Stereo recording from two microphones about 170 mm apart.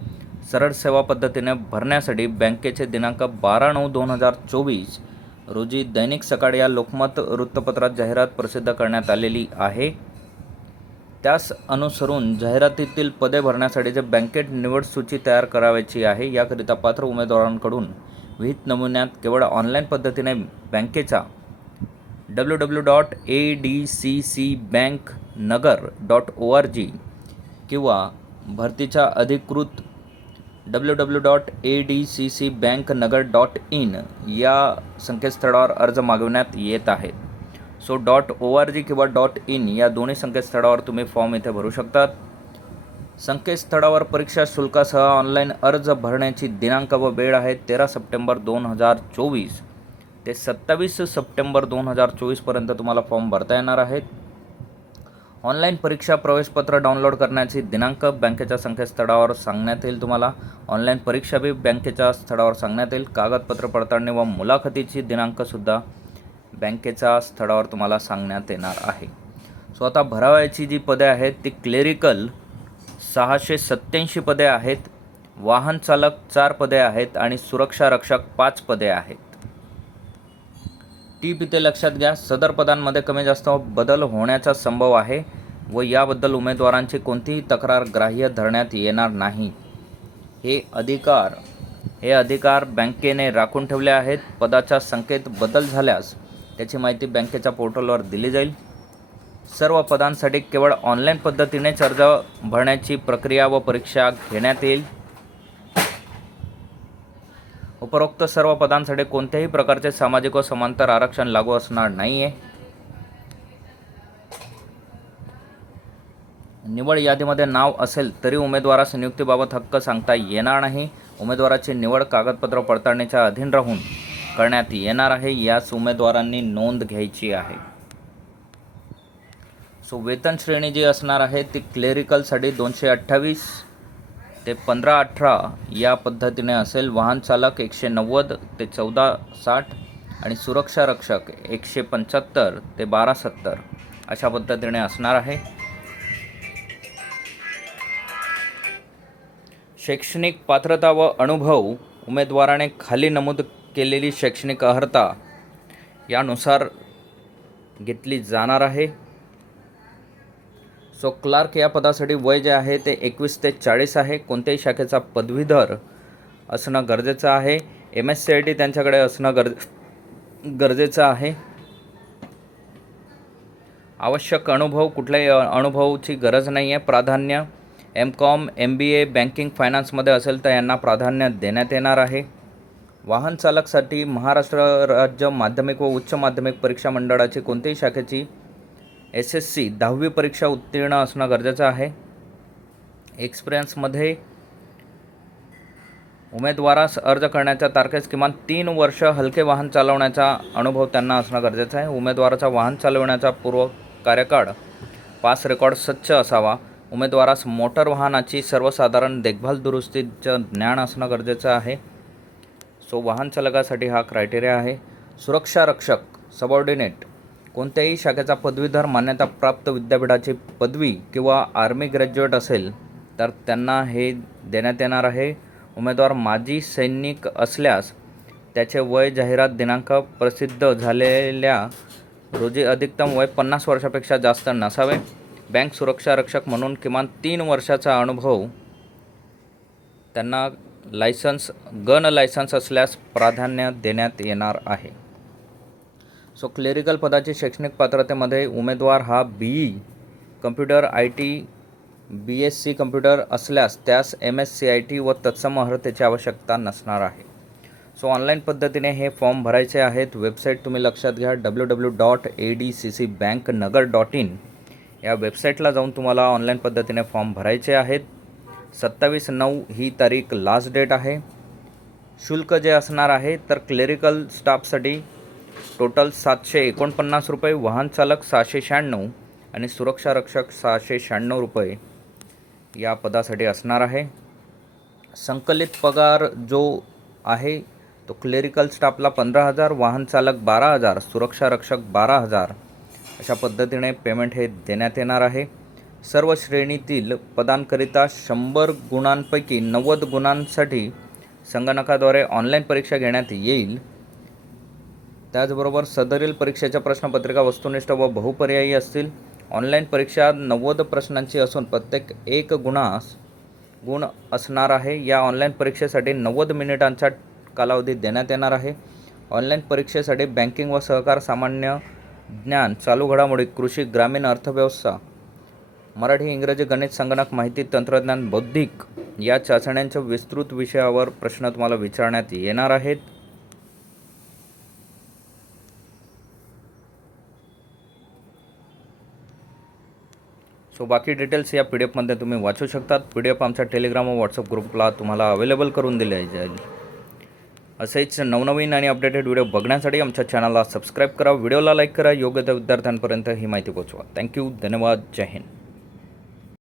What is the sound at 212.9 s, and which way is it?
Speech, 10° right (ahead or behind).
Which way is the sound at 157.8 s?
10° right (ahead or behind).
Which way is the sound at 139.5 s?
20° right (ahead or behind).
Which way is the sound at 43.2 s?
25° right (ahead or behind).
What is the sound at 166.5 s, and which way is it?
Speech, 10° right (ahead or behind).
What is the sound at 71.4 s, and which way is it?
Speech, 10° right (ahead or behind).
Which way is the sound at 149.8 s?
10° right (ahead or behind).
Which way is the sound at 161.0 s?
20° right (ahead or behind).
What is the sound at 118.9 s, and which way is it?
Speech, 10° right (ahead or behind).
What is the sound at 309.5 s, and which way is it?
Speech, 10° right (ahead or behind).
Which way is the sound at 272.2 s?
20° right (ahead or behind).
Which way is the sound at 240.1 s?
10° left (ahead or behind).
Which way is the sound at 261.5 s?
25° right (ahead or behind).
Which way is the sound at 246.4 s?
25° right (ahead or behind).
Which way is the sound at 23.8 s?
15° right (ahead or behind).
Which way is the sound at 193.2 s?
10° right (ahead or behind).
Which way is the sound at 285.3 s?
20° right (ahead or behind).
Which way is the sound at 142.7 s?
10° right (ahead or behind).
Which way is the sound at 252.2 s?
25° right (ahead or behind).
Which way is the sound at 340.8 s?
15° right (ahead or behind).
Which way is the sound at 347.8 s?
15° right (ahead or behind).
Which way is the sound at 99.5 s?
20° right (ahead or behind).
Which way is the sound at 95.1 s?
20° right (ahead or behind).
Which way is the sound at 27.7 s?
25° right (ahead or behind).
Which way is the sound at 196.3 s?
10° right (ahead or behind).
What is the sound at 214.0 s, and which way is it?
Speech, 10° right (ahead or behind).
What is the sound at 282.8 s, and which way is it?
Speech, 15° right (ahead or behind).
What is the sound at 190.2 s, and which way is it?
Speech, 15° right (ahead or behind).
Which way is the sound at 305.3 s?
20° right (ahead or behind).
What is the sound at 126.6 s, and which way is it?
Speech, 20° right (ahead or behind).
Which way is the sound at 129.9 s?
15° right (ahead or behind).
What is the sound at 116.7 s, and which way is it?
Speech, 25° right (ahead or behind).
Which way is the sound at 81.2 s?
25° right (ahead or behind).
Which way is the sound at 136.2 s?
25° right (ahead or behind).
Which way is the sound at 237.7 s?
5° right (ahead or behind).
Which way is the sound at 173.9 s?
10° right (ahead or behind).